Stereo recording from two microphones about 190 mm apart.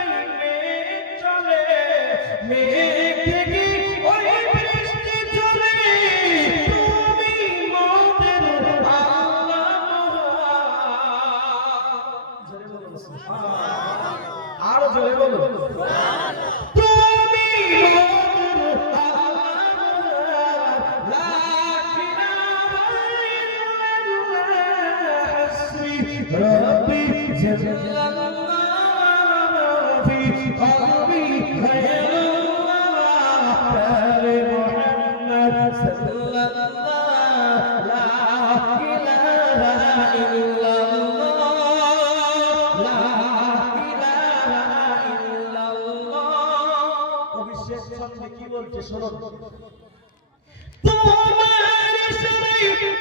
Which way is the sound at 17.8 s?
55° left (ahead or behind).